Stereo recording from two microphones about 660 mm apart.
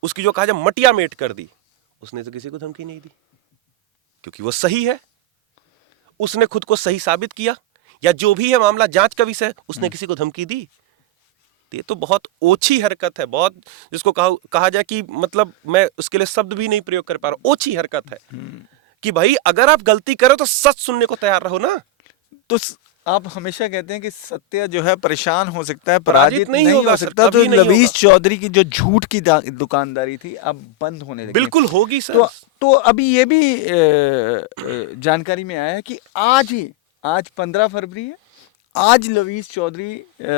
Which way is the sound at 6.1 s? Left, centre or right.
Right.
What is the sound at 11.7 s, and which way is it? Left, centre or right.
Speech, right.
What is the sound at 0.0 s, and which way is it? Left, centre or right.
Speech, right.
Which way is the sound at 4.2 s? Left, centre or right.
Right.